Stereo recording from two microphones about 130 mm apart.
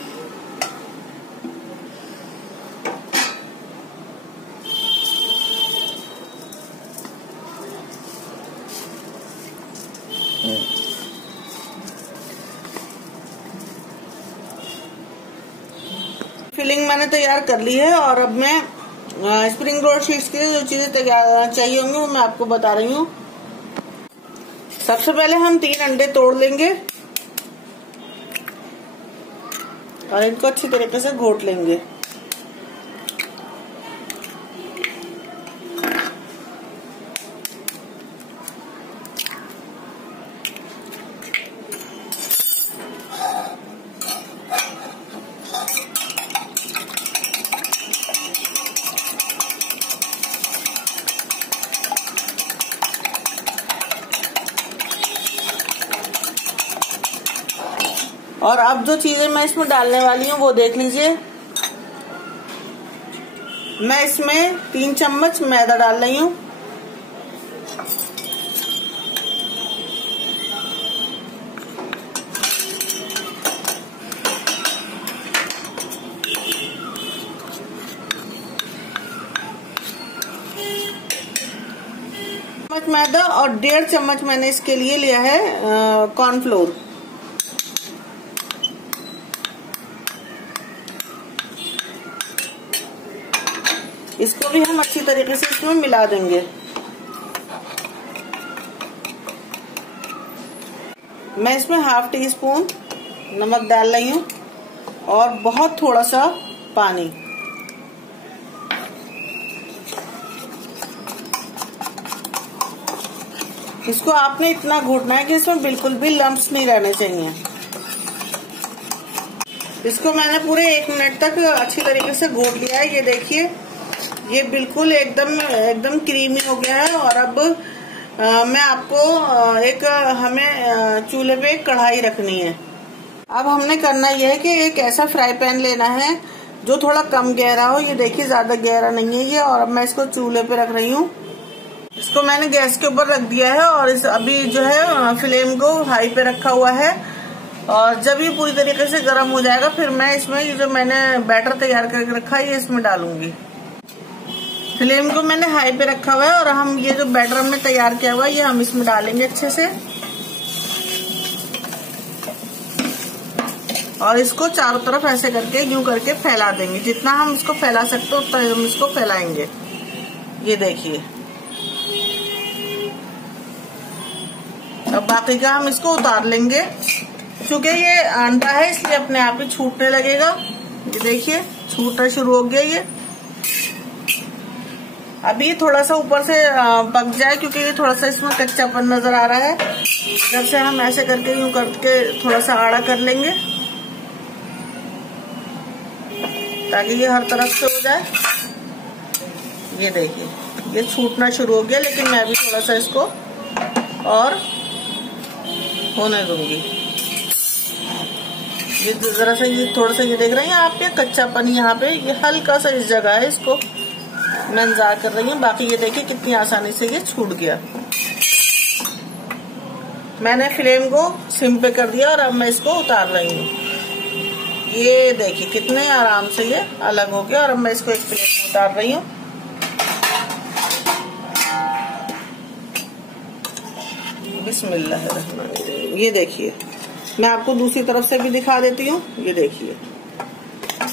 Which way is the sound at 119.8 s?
80° left.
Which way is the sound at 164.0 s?
25° left (ahead or behind).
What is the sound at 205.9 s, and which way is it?
A woman's voice, 40° left (ahead or behind).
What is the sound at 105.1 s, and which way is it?
Speech, 60° left (ahead or behind).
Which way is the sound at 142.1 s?
25° left (ahead or behind).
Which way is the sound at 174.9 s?
35° left (ahead or behind).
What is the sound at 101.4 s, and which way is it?
Dishes, 55° left (ahead or behind).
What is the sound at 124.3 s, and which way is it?
A woman's voice, 75° left (ahead or behind).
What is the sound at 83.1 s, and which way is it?
A woman's voice, 65° left (ahead or behind).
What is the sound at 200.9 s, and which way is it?
Cutlery, 30° left (ahead or behind).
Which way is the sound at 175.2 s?
30° left (ahead or behind).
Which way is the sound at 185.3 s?
25° left (ahead or behind).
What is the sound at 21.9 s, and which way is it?
Speech, 50° left (ahead or behind).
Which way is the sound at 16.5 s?
55° left (ahead or behind).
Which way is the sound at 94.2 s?
50° left (ahead or behind).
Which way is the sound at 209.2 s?
35° left (ahead or behind).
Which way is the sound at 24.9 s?
45° left (ahead or behind).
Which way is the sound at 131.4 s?
65° left (ahead or behind).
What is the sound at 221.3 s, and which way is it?
A woman's voice, 40° left (ahead or behind).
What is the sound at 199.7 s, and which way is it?
A woman's voice, 35° left (ahead or behind).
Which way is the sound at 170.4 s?
45° left (ahead or behind).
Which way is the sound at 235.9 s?
50° left (ahead or behind).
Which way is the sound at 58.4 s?
45° left (ahead or behind).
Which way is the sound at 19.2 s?
50° left (ahead or behind).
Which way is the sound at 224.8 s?
45° left (ahead or behind).